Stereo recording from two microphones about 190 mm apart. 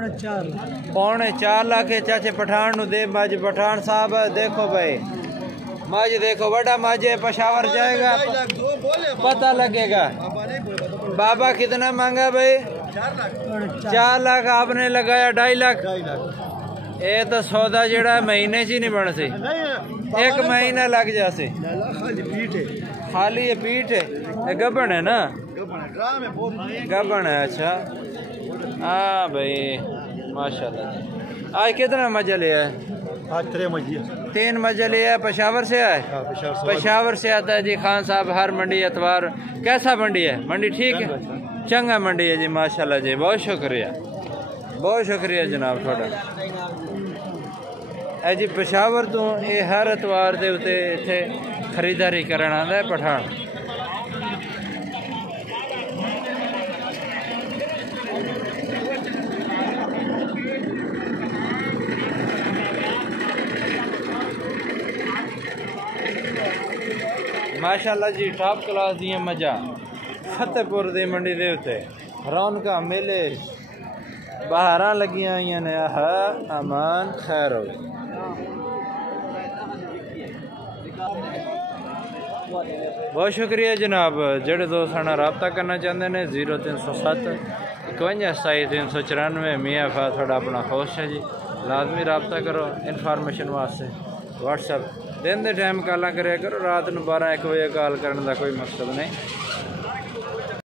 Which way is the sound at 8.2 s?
65° right (ahead or behind).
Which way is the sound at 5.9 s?
15° right (ahead or behind).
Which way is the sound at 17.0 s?
10° right (ahead or behind).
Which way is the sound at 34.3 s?
15° right (ahead or behind).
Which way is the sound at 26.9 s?
15° right (ahead or behind).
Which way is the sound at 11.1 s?
15° right (ahead or behind).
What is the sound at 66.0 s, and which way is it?
Music, 60° right (ahead or behind).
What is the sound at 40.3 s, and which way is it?
A man's voice, 5° right (ahead or behind).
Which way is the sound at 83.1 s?
10° right (ahead or behind).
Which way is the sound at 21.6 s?
55° right (ahead or behind).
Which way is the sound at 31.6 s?
10° right (ahead or behind).